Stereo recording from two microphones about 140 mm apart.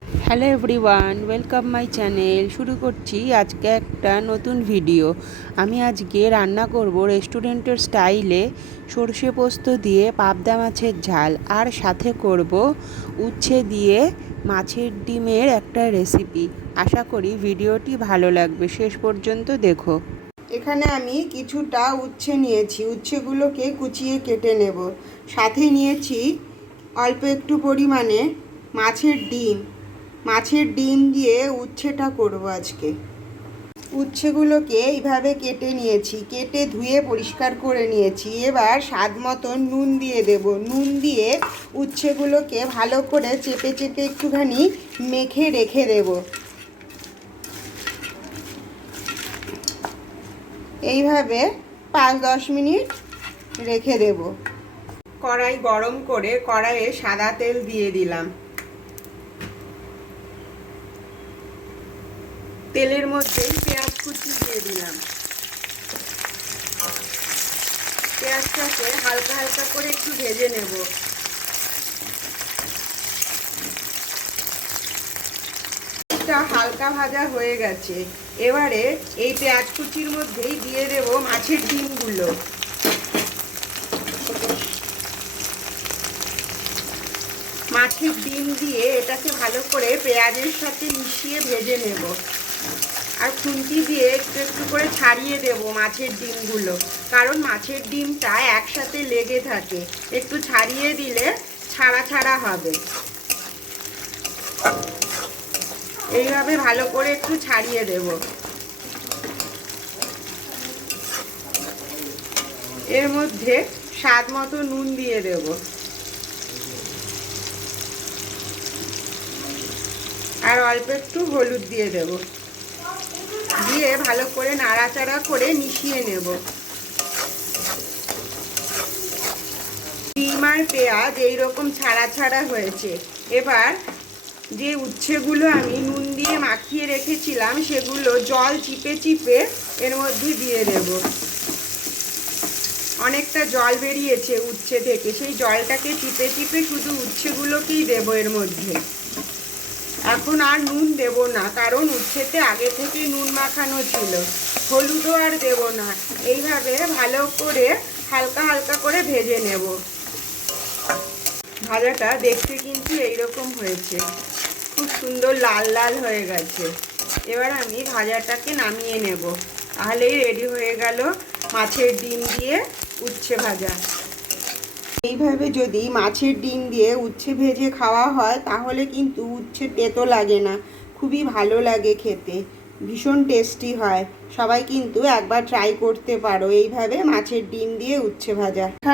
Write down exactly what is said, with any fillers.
Hello everyone, welcome my channel. শুরু করছি আজকে একটা নতুন ভিডিও। আমি আজকে রান্না করব রেস্টুরেন্টের স্টাইলে সর্ষে পোস্ত দিয়ে পাবদা মাছের ঝাল, আর সাথে করব উচ্ছে দিয়ে মাছের ডিমের একটা রেসিপি। আশা করি ভিডিওটি ভালো লাগবে, শেষ পর্যন্ত দেখো। এখানে আমি কিছুটা উচ্ছে নিয়েছি, উচ্ছেগুলোকে কুচিয়ে কেটে নেব। সাথে নিয়েছি অল্প একটু পরিমাণে মাছের ডিম। মাছের ডিম দিয়ে উচ্ছেটা করব আজকে। উচ্ছেগুলোকে এইভাবে কেটে নিয়েছি, কেটে ধুয়ে পরিষ্কার করে নিয়েছি। এবার স্বাদ মতো নুন দিয়ে দেব। নুন দিয়ে উচ্ছেগুলোকে ভালো করে চেপে চেপে একটুখানি মেখে রেখে দেব। এইভাবে পাঁচ দশ মিনিট রেখে দেব। কড়াই গরম করে কড়াইয়ে সাদা তেল দিয়ে দিলাম। তেলের মধ্যে পেঁয়াজ কুচি দিয়ে দিলাম। পেঁয়াজটাকে হালকা হালকা করে একটু ভেজে নেব। এটা হালকা ভাজা হয়ে গেছে। এবারে এই পেঁয়াজ কুচির মধ্যেই দিয়ে দেব মাছের ডিমগুলো। মাছের ডিম দিয়ে এটাকে ভালো করে পেঁয়াজের সাথে মিশিয়ে ভেজে নেব। আর খুন্তি দিয়ে একটু একটু করে ছাড়িয়ে দেব মাছের ডিমগুলো, কারণ মাছের ডিমটা একসাথে লেগে থাকে। একটু ছাড়িয়ে দিলে ছাড়া ছাড়া হবে। এইভাবে ভালো করে একটু ছাড়িয়ে দেব। এর মধ্যে স্বাদ মতো নুন দিয়ে দেব। আর অল্প একটু হলুদ দিয়ে দেব। দিয়ে ভালো করে নাড়াচাড়া করে মিশিয়ে নেব। ডিম আর পেঁয়াজ এইরকম ছাড়া ছাড়া হয়েছে। এবার যে উচ্ছেগুলো আমি নুন দিয়ে মাখিয়ে রেখেছিলাম সেগুলো জল চিপে চিপে এর মধ্যে দিয়ে দেব। অনেকটা জল বেরিয়েছে উচ্ছে থেকে, সেই জলটাকে চিপে চিপে শুধু উচ্ছেগুলোকেই দেব এর মধ্যে। এখন আর নুন দেব না, কারণ উচ্ছেতে আগে থেকে নুন মাখানো ছিল। হলুদও আর দেব না। এইভাবে ভালো করে হালকা হালকা করে ভেজে নেব। ভাজাটা দেখতে কিন্তু এইরকম হয়েছে, খুব সুন্দর লাল লাল হয়ে গেছে। এবার আমি ভাজাটাকে নামিয়ে নেব। তাহলেই রেডি হয়ে গেল মাছের ডিম দিয়ে উচ্ছে ভাজা। এইভাবে যদি মাছের ডিম দিয়ে উচ্ছে ভেজে খাওয়া হয় তাহলে কিন্তু উচ্ছে তেতো লাগে না, খুবই ভালো লাগে খেতে, ভীষণ টেস্টি হয়। সবাই কিন্তু একবার ট্রাই করতে পারো এইভাবে মাছের ডিম দিয়ে উচ্ছে ভাজা।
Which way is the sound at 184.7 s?
10° left (ahead or behind).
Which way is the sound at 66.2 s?
10° right (ahead or behind).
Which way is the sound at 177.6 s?
15° right (ahead or behind).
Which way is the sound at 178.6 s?
10° left (ahead or behind).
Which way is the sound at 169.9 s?
5° left (ahead or behind).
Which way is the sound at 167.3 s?
10° left (ahead or behind).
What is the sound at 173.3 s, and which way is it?
Speech, 5° left (ahead or behind).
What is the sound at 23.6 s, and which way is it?
A woman's voice, 5° right (ahead or behind).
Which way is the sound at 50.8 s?
5° left (ahead or behind).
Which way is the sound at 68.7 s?
Centre (ahead or behind).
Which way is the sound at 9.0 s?
50° right (ahead or behind).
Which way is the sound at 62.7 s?
Centre (ahead or behind).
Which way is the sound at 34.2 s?
Centre (ahead or behind).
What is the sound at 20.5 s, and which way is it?
A woman's voice, 5° right (ahead or behind).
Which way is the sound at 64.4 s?
5° right (ahead or behind).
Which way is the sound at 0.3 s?
60° right (ahead or behind).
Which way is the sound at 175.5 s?
10° left (ahead or behind).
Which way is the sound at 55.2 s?
Centre (ahead or behind).